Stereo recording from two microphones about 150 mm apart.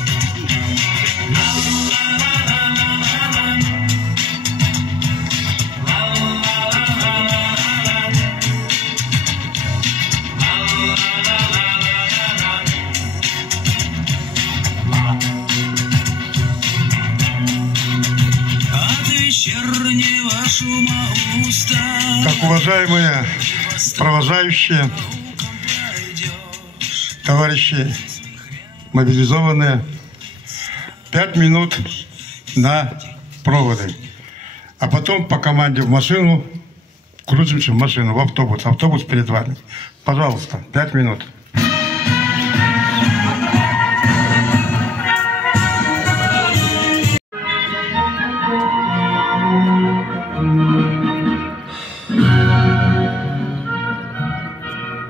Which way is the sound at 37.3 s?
60° right (ahead or behind).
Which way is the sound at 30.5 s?
35° right (ahead or behind).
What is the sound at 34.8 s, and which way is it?
Speech, 60° right (ahead or behind).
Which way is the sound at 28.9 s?
30° right (ahead or behind).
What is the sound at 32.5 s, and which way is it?
A man's voice, 40° right (ahead or behind).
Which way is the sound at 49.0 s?
5° right (ahead or behind).